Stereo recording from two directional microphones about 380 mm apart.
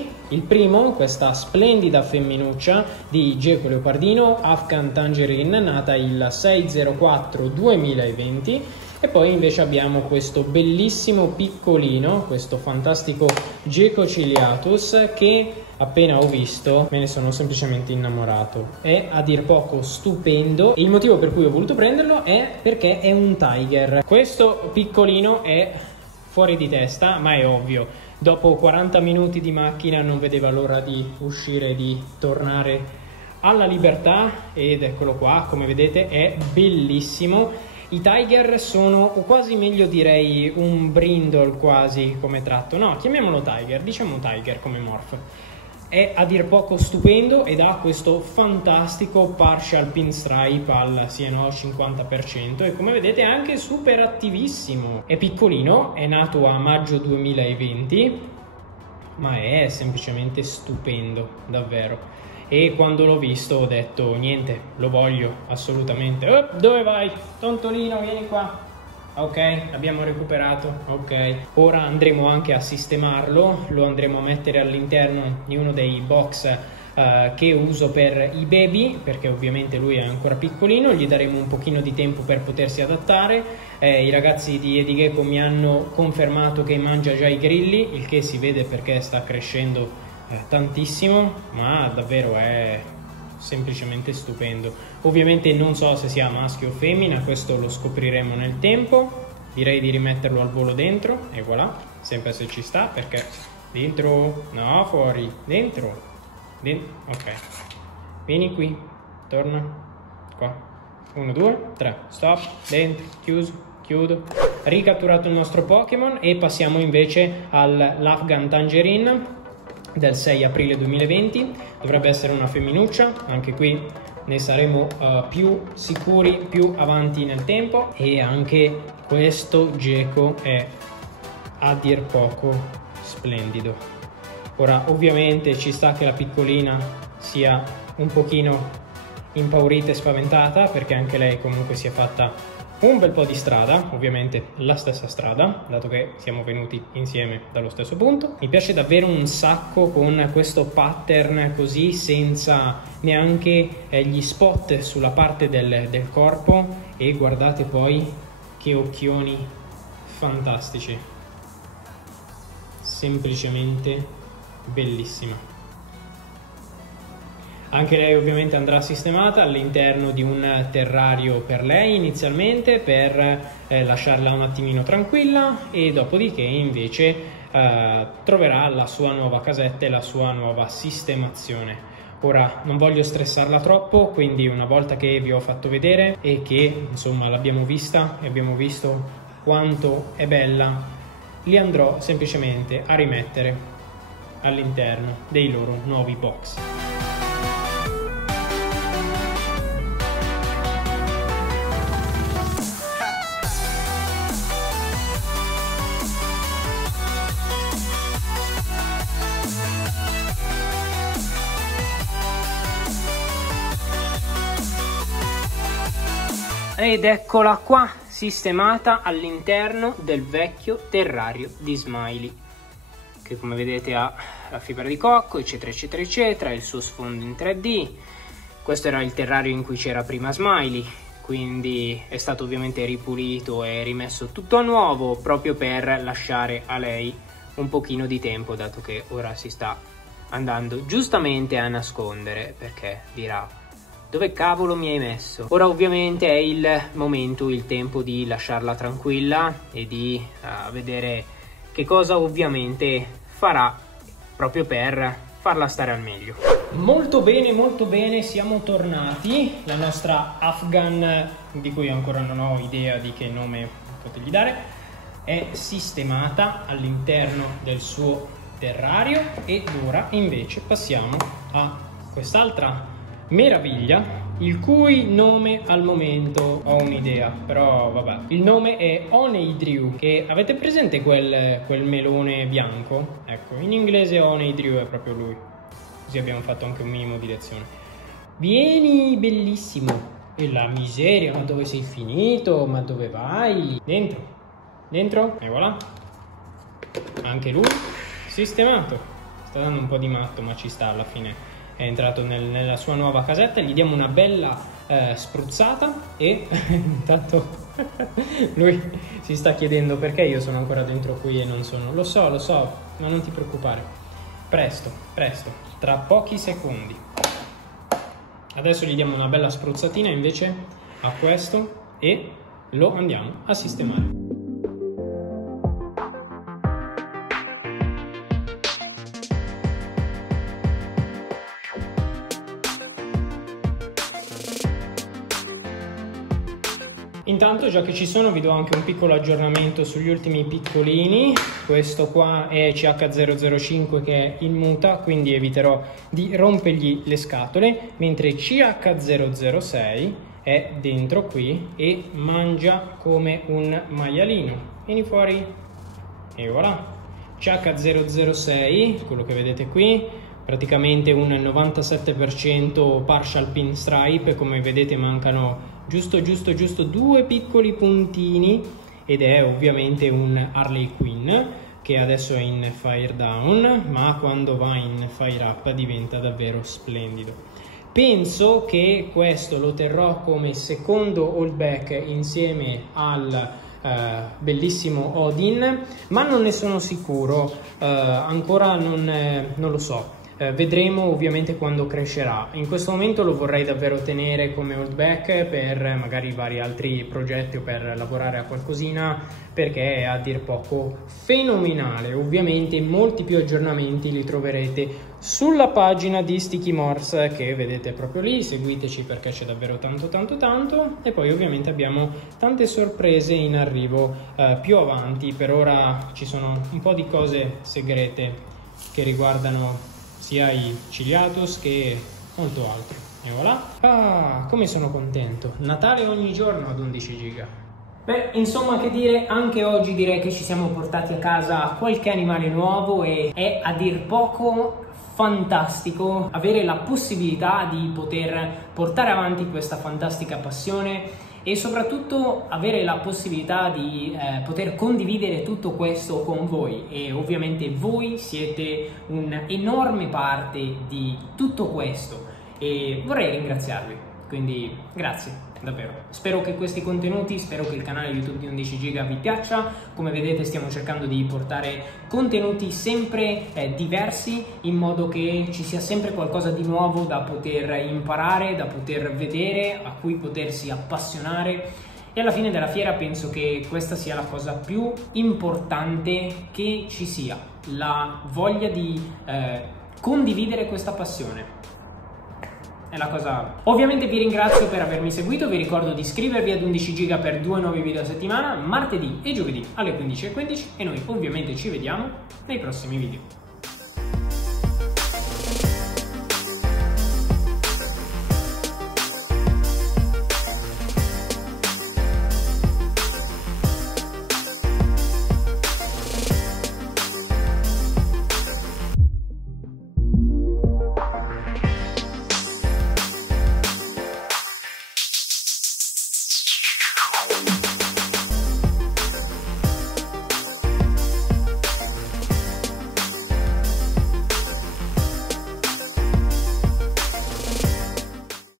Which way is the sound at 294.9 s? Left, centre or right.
Centre.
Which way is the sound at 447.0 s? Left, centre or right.
Centre.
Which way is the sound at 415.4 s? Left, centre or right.
Right.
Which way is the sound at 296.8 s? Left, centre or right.
Centre.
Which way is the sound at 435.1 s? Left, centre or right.
Centre.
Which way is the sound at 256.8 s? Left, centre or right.
Centre.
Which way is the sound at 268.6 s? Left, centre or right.
Right.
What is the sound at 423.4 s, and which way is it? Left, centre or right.
A man's voice, centre.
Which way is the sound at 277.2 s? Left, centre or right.
Right.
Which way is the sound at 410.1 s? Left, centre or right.
Centre.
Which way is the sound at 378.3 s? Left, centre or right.
Centre.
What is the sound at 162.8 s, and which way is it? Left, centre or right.
Speech, centre.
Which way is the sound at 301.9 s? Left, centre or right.
Centre.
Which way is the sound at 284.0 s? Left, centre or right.
Centre.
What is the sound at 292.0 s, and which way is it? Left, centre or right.
A man's voice, centre.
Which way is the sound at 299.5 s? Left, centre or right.
Centre.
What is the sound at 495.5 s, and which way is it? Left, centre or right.
Music, centre.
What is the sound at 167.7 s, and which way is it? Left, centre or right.
A man's voice, centre.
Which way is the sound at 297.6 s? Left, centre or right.
Centre.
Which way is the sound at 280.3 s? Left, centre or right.
Centre.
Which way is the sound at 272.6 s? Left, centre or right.
Right.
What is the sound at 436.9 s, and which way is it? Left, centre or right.
A man's voice, centre.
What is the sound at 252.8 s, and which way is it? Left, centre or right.
Speech, centre.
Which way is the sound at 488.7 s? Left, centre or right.
Centre.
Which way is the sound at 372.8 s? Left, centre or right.
Centre.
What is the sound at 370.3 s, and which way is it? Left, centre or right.
A man's voice, centre.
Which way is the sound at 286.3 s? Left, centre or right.
Right.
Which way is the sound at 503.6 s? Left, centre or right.
Centre.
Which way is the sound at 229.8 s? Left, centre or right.
Centre.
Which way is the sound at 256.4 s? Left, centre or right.
Centre.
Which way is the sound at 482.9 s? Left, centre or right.
Centre.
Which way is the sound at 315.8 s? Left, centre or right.
Right.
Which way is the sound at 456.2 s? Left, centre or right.
Centre.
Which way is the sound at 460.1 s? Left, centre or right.
Centre.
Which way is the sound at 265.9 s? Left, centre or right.
Right.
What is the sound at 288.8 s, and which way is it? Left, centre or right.
A man's voice, centre.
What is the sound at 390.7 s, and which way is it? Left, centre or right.
A man's voice, centre.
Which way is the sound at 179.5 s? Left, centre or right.
Centre.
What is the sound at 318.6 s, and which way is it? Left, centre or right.
Speech, centre.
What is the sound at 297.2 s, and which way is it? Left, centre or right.
A man's voice, centre.